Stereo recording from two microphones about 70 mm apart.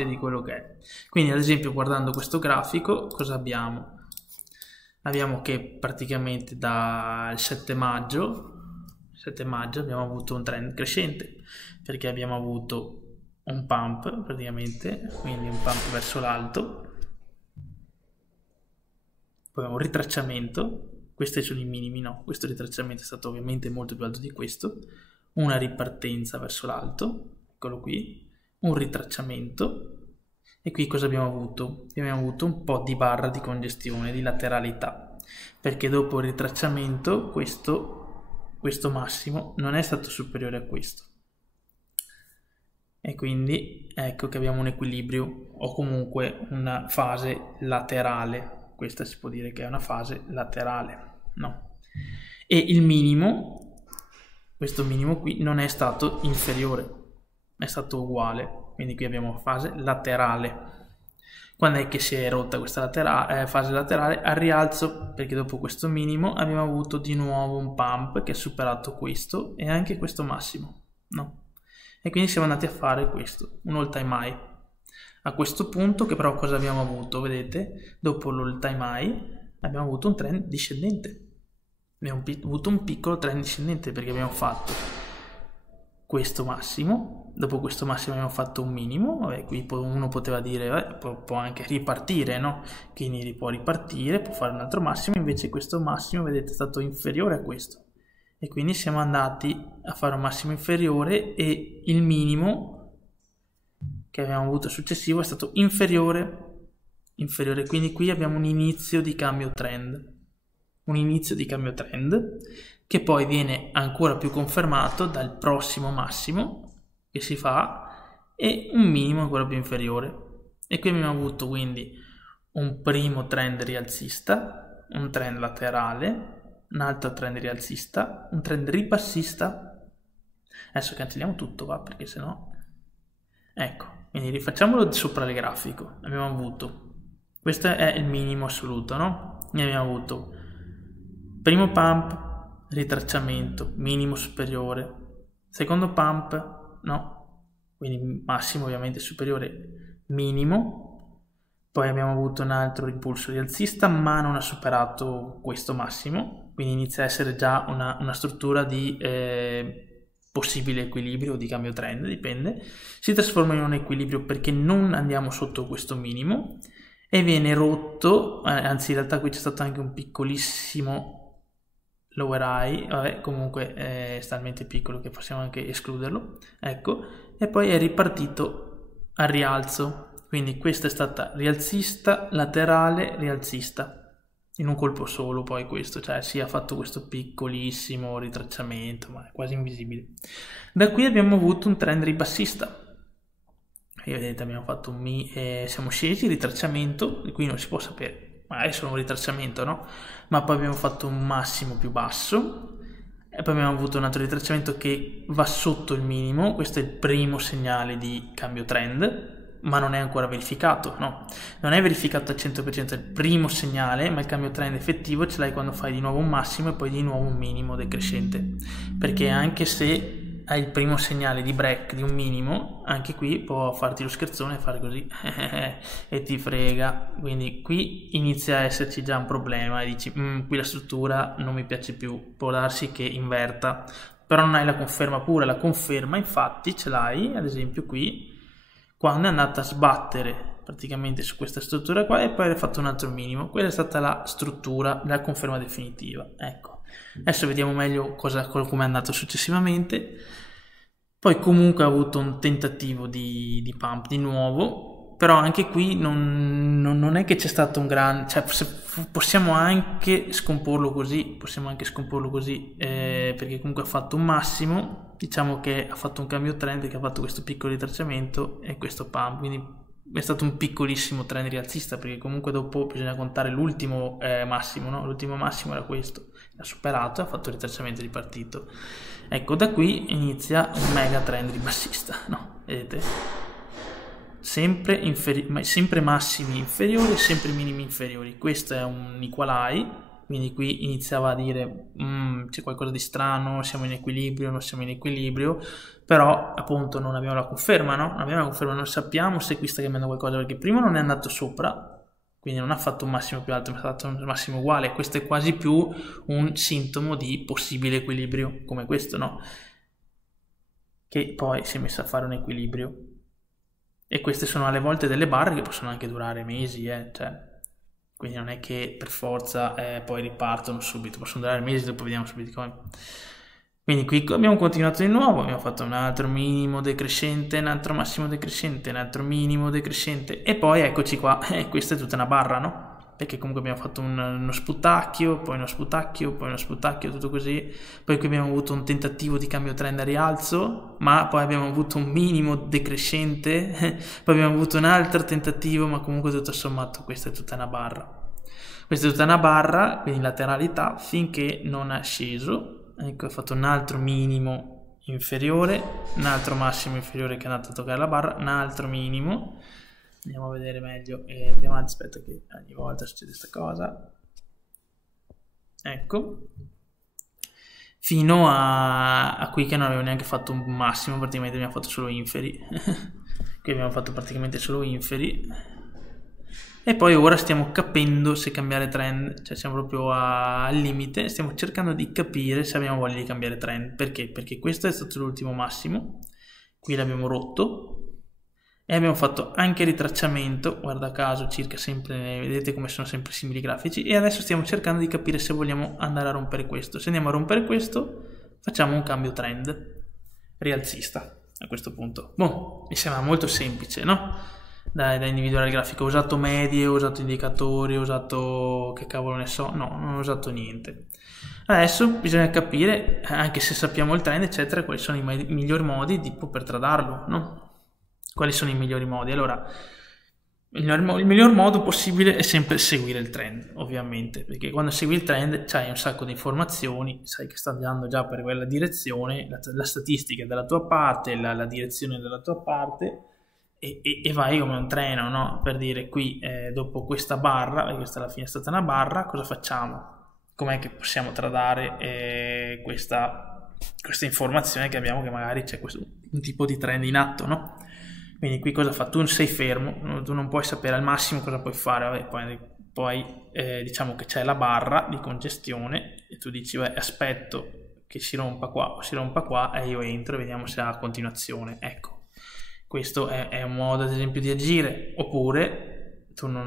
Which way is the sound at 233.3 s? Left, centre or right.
Centre.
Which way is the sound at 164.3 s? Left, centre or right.
Centre.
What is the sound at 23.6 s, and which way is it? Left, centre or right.
Speech, centre.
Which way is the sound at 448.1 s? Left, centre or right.
Centre.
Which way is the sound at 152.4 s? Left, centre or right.
Centre.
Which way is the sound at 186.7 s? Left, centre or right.
Centre.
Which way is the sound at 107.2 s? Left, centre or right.
Centre.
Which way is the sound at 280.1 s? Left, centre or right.
Centre.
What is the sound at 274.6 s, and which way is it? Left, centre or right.
Speech, centre.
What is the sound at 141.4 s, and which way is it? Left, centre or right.
A man's voice, left.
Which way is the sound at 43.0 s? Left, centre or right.
Centre.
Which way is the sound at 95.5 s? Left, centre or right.
Left.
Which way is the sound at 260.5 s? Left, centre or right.
Centre.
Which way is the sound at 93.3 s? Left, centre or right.
Centre.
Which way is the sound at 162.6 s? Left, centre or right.
Centre.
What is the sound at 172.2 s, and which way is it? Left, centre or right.
Speech, centre.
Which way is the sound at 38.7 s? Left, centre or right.
Centre.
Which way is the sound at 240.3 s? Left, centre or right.
Centre.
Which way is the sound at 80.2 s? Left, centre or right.
Centre.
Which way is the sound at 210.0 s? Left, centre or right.
Centre.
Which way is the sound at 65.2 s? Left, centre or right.
Centre.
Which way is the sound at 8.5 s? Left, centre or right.
Centre.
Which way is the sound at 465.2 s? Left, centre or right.
Centre.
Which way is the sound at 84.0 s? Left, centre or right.
Centre.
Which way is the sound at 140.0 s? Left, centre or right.
Centre.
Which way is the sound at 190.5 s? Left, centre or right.
Centre.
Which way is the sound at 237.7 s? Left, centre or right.
Centre.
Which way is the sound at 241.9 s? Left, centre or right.
Centre.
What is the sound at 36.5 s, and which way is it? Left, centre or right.
Speech, left.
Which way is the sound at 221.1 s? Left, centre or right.
Left.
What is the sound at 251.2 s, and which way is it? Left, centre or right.
Speech, centre.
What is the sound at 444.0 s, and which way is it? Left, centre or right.
Speech, centre.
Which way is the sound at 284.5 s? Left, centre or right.
Centre.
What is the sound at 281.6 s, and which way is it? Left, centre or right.
Speech, centre.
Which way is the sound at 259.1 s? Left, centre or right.
Centre.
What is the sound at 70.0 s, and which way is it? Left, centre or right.
Speech, centre.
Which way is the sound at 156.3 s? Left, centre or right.
Centre.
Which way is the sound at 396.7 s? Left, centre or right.
Centre.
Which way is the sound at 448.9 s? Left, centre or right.
Centre.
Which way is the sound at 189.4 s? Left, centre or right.
Centre.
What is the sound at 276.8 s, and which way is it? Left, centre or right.
Speech, centre.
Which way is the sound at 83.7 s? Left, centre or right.
Centre.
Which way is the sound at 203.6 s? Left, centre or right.
Centre.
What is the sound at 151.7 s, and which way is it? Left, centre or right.
Speech, centre.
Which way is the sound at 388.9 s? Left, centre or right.
Centre.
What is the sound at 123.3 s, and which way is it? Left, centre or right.
Speech, left.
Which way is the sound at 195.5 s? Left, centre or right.
Centre.